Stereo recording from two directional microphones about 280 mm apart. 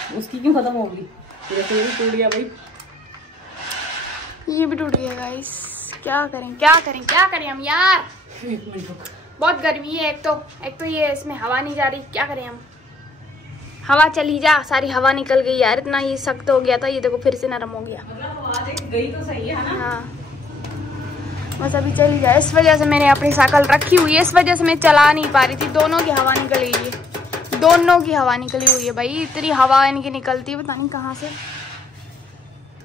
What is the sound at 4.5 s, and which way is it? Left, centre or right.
A woman's voice, centre.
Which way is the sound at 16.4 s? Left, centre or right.
Centre.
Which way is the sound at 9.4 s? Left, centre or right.
Centre.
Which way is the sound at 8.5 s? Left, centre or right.
Right.